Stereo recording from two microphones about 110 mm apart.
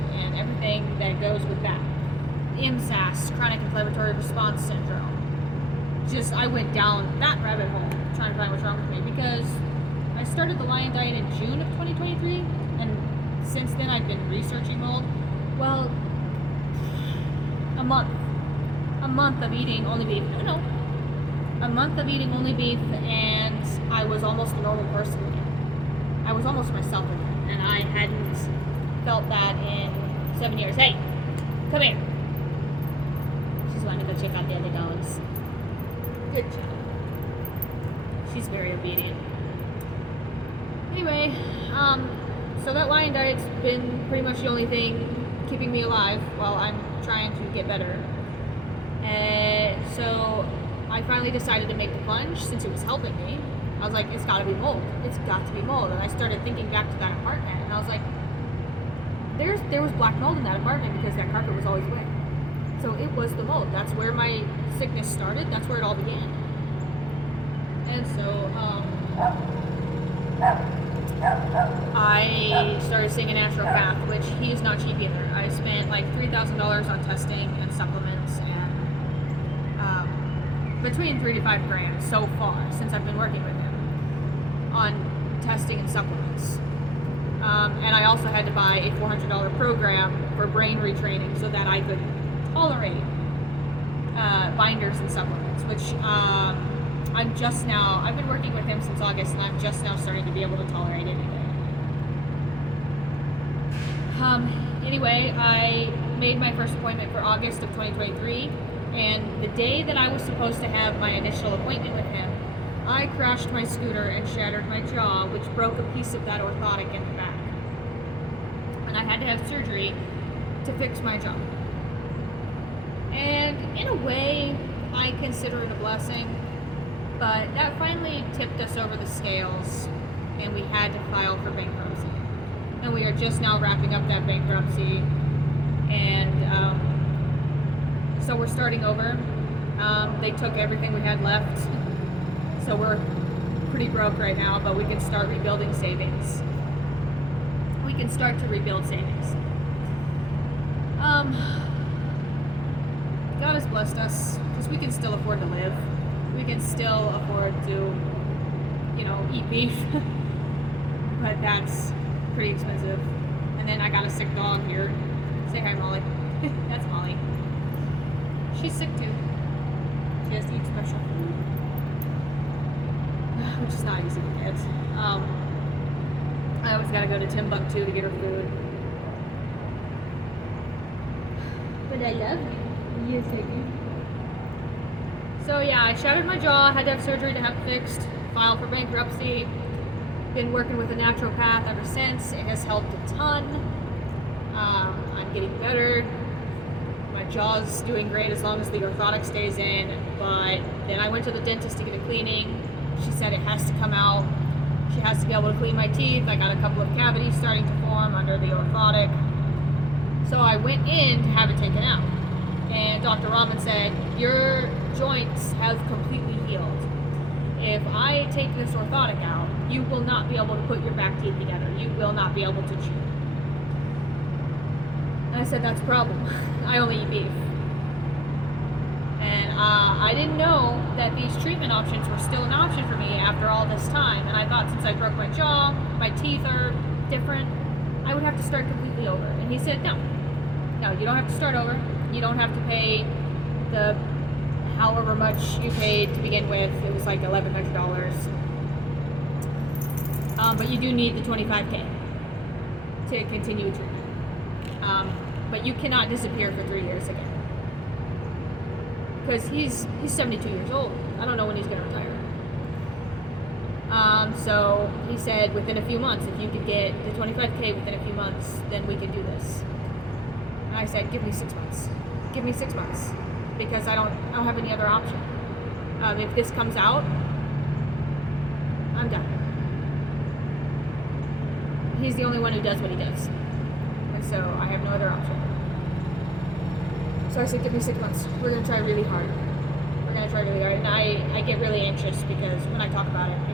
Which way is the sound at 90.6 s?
50° left (ahead or behind).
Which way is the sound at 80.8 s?
55° left (ahead or behind).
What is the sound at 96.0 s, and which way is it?
Speech, 85° left.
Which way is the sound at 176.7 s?
45° left (ahead or behind).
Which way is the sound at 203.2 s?
50° left (ahead or behind).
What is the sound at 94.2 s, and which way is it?
Speech, 55° left (ahead or behind).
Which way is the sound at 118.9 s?
55° left (ahead or behind).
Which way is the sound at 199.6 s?
55° left (ahead or behind).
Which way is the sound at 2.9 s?
60° left (ahead or behind).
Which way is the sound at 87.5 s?
45° left (ahead or behind).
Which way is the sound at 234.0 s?
55° left (ahead or behind).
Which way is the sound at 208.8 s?
50° left (ahead or behind).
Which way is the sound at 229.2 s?
60° left (ahead or behind).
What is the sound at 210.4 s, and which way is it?
Speech, 60° left (ahead or behind).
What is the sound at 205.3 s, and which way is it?
Speech, 50° left (ahead or behind).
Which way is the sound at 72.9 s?
50° left (ahead or behind).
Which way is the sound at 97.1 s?
55° left (ahead or behind).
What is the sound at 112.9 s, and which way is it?
Vehicle, 55° left (ahead or behind).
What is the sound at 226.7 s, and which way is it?
A woman's voice, 55° left (ahead or behind).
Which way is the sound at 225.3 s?
50° left (ahead or behind).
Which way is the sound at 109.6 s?
55° left (ahead or behind).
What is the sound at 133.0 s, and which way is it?
Speech, 60° left (ahead or behind).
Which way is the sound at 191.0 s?
55° left (ahead or behind).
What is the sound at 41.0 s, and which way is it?
A woman's voice, 50° left (ahead or behind).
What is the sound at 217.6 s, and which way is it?
Speech, 55° left (ahead or behind).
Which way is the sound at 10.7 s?
60° left (ahead or behind).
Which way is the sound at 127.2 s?
55° left (ahead or behind).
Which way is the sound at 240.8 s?
60° left (ahead or behind).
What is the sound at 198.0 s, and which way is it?
Speech, 50° left (ahead or behind).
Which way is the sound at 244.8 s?
90° left.